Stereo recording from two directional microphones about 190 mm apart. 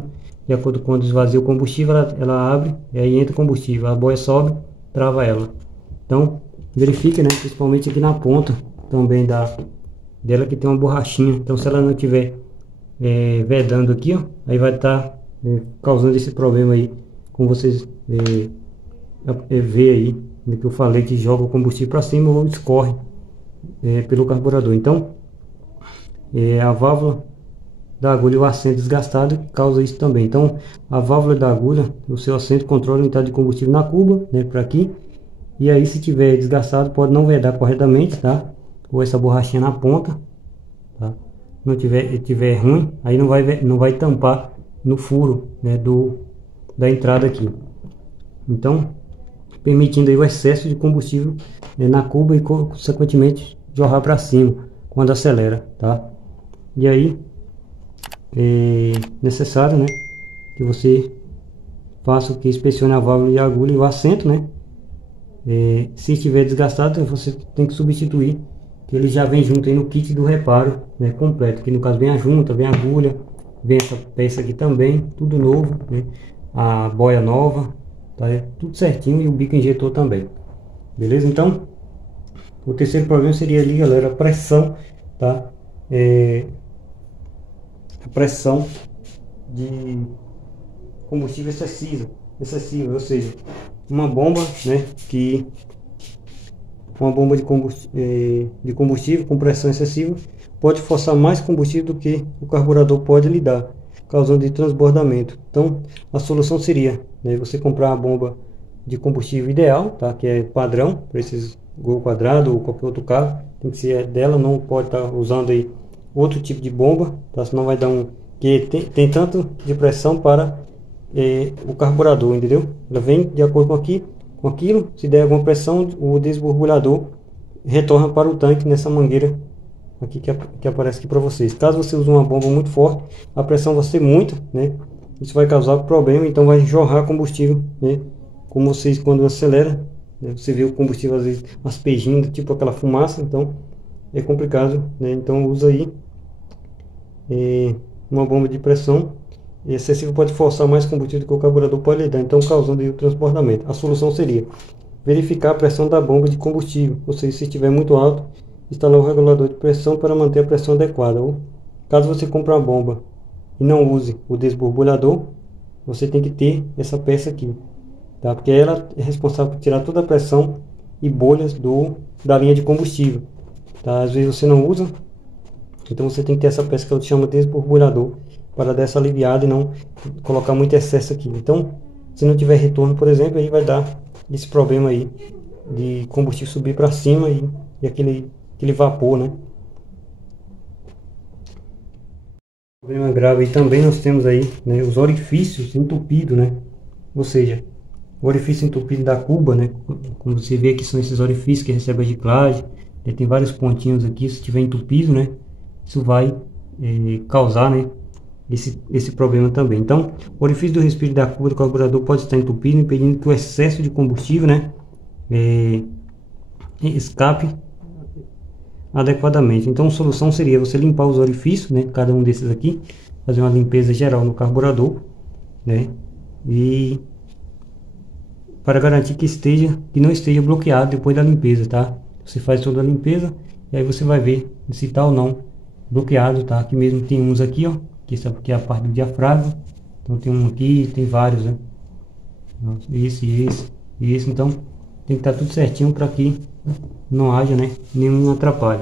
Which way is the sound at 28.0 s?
25° right (ahead or behind).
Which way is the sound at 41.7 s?
10° right (ahead or behind).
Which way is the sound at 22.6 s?
10° right (ahead or behind).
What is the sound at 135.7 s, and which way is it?
Speech, 5° left (ahead or behind).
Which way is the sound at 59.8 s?
Centre (ahead or behind).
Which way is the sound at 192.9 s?
10° right (ahead or behind).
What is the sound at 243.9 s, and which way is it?
Speech, 5° right (ahead or behind).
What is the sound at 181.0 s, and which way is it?
Speech, centre (ahead or behind).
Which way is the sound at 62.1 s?
25° right (ahead or behind).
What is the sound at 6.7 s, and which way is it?
A man's voice, 20° right (ahead or behind).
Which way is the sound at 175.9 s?
Centre (ahead or behind).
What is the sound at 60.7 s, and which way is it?
Speech, 25° right (ahead or behind).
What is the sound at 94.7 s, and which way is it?
A man's voice, centre (ahead or behind).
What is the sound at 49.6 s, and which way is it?
Speech, 25° right (ahead or behind).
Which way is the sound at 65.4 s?
25° right (ahead or behind).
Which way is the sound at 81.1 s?
25° right (ahead or behind).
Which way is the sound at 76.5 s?
20° right (ahead or behind).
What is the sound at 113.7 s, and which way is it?
Speech, 10° right (ahead or behind).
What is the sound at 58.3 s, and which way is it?
Speech, 25° right (ahead or behind).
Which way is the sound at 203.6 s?
5° right (ahead or behind).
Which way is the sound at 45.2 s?
15° right (ahead or behind).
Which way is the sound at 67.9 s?
20° right (ahead or behind).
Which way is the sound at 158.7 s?
Centre (ahead or behind).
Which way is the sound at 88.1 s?
15° left (ahead or behind).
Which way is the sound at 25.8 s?
25° right (ahead or behind).